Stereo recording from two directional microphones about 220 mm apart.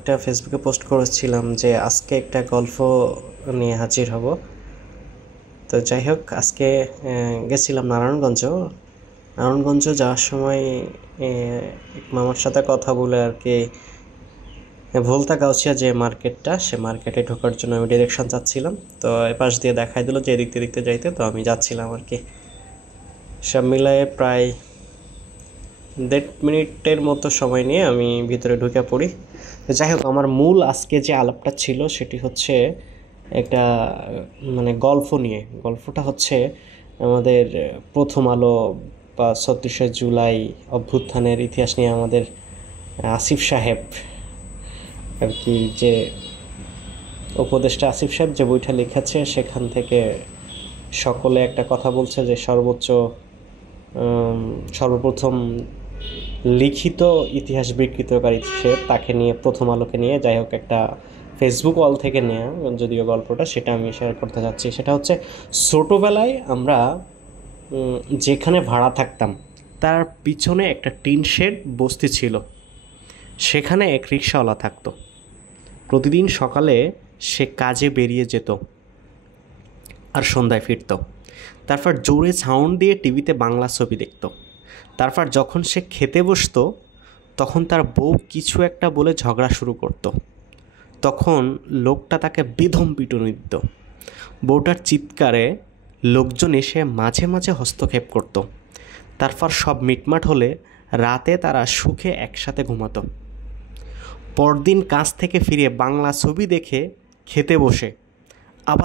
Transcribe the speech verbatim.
একটা ফেসবুকে পোস্ট করেছিলাম যে আজকে একটা গল্প নিয়ে হাজির হব। তো যাই হোক, আজকে গেছিলাম নারায়ণগঞ্জ। নারায়ণগঞ্জ যাওয়ার সময় এক মামার সাথে কথা বলে আর কি ভোলতা গাউছিয়া যে মার্কেটটা, সে মার্কেটে ঢোকার জন্য আমি ডিরেকশন চাচ্ছিলাম। তো এ পাশ দিয়ে দেখাই দিল যে দেখতে দেখতে যাইতে, তো আমি যাচ্ছিলাম আর কি। সব মিলায়ে প্রায় দেড় মিনিটের মতো সময় নিয়ে আমি ভিতরে ঢুকে পড়ি। তো যাই হোক, আমার মূল আজকে যে আলাপটা ছিল সেটি হচ্ছে একটা মানে গল্প নিয়ে। গল্পটা হচ্ছে আমাদের প্রথম আলো বা ছত্রিশে জুলাই অভ্যুত্থানের ইতিহাস নিয়ে আমাদের আসিফ সাহেব আর কি, যে উপদেষ্টা আসিফ সাহেব যে বইটা লিখেছে সেখান থেকে সকলে একটা কথা বলছে যে সর্বোচ্চ সর্বপ্রথম লিখিত ইতিহাস বিকৃতকারী সে, তাকে নিয়ে প্রথম আলোকে নিয়ে। যাই হোক, একটা ফেসবুক ওয়াল থেকে নেওয়া যদিও গল্পটা, সেটা আমি শেয়ার করতে যাচ্ছি। সেটা হচ্ছে ছোটোবেলায় আমরা যেখানে ভাড়া থাকতাম তার পিছনে একটা টিন শেড বস্তি ছিল, সেখানে এক রিক্সাওয়ালা থাকতো। প্রতিদিন সকালে সে কাজে বেরিয়ে যেত আর সন্ধ্যায় ফিরত। তারপর জোরে সাউন্ড দিয়ে টিভিতে বাংলা ছবি দেখত। তারপর যখন সে খেতে বসতো তখন তার বউ কিছু একটা বলে ঝগড়া শুরু করত। তখন লোকটা তাকে বেদম পিটুনি দিত। বউটার চিৎকারে লোকজন এসে মাঝে মাঝে হস্তক্ষেপ করত। তারপর সব মিটমাট হলে রাতে তারা সুখে একসাথে ঘুমাতো। পরদিন কাজ থেকে ফিরে বাংলা ছবি দেখে খেতে বসে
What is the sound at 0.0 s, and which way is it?
Speech, 10° right (ahead or behind).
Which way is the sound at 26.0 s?
5° right (ahead or behind).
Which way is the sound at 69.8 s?
45° right (ahead or behind).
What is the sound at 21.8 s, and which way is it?
Speech, 5° right (ahead or behind).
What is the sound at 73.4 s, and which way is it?
Speech, 45° right (ahead or behind).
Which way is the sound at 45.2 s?
35° right (ahead or behind).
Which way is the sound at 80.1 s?
50° right (ahead or behind).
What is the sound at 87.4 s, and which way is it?
Speech, 50° right (ahead or behind).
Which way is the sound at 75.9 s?
45° right (ahead or behind).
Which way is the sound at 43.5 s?
30° right (ahead or behind).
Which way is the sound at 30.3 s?
20° right (ahead or behind).